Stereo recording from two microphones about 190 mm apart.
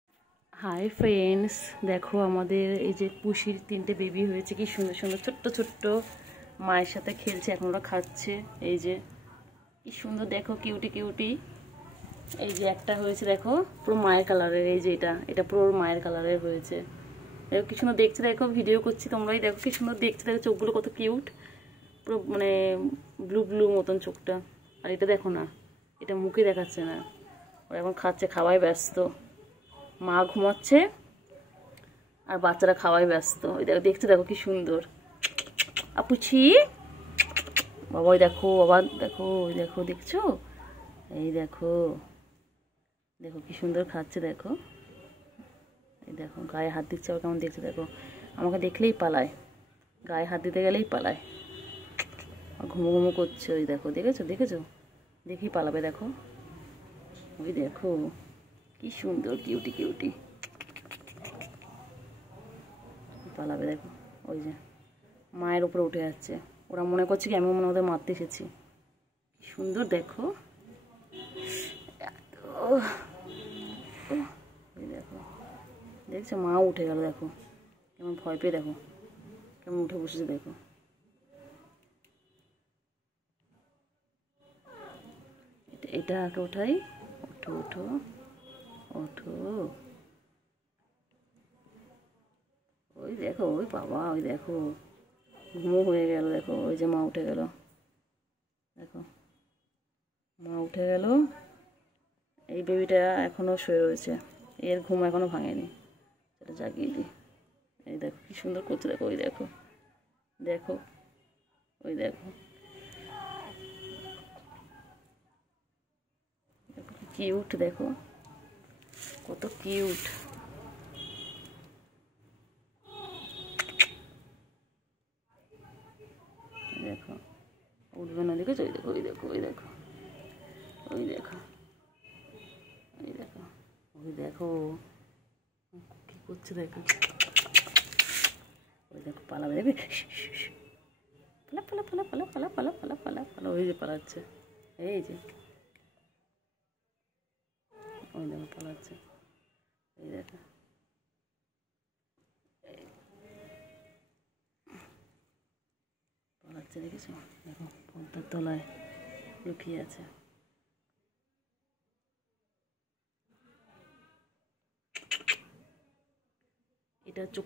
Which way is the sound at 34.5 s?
5° right (ahead or behind).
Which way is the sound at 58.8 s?
15° right (ahead or behind).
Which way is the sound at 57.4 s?
15° right (ahead or behind).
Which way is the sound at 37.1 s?
10° right (ahead or behind).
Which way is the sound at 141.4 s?
15° right (ahead or behind).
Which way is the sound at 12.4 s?
25° right (ahead or behind).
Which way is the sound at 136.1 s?
15° right (ahead or behind).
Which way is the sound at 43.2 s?
10° right (ahead or behind).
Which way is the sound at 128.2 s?
15° right (ahead or behind).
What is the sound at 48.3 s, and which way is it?
Speech, 10° right (ahead or behind).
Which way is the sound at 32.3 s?
10° right (ahead or behind).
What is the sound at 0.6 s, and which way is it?
A woman's voice, 5° right (ahead or behind).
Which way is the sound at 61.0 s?
15° right (ahead or behind).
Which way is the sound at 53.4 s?
15° right (ahead or behind).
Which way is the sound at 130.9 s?
20° right (ahead or behind).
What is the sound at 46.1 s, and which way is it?
A woman's voice, 10° right (ahead or behind).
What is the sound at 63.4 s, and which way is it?
Speech, 15° right (ahead or behind).